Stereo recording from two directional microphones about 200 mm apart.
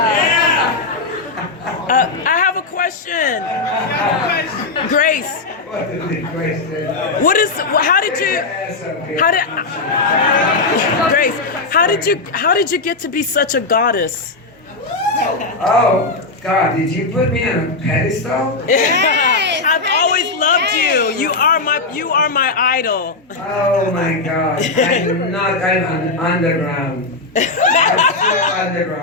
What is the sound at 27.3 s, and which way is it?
Chuckle, 35° left (ahead or behind).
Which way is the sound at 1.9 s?
40° left (ahead or behind).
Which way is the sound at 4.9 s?
40° left (ahead or behind).